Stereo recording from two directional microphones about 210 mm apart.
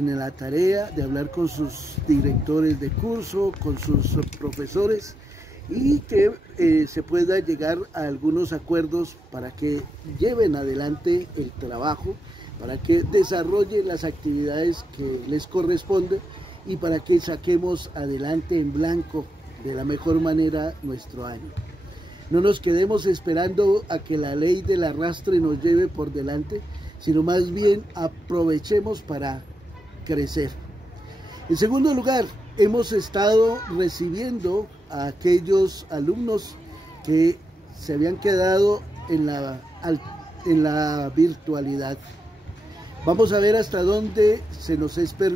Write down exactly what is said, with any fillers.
en la tarea de hablar con sus directores de curso, con sus profesores, y que eh, se pueda llegar a algunos acuerdos para que lleven adelante el trabajo, para que desarrollen las actividades que les corresponden y para que saquemos adelante en blanco de la mejor manera nuestro año. No nos quedemos esperando a que la ley del arrastre nos lleve por delante, sino más bien aprovechemos para crecer. En segundo lugar, hemos estado recibiendo a aquellos alumnos que se habían quedado en la, en la virtualidad. Vamos a ver hasta dónde se nos es permitido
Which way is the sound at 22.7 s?
20° right (ahead or behind).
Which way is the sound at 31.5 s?
20° right (ahead or behind).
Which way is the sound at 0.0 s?
15° right (ahead or behind).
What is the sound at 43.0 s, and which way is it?
Speech, 20° right (ahead or behind).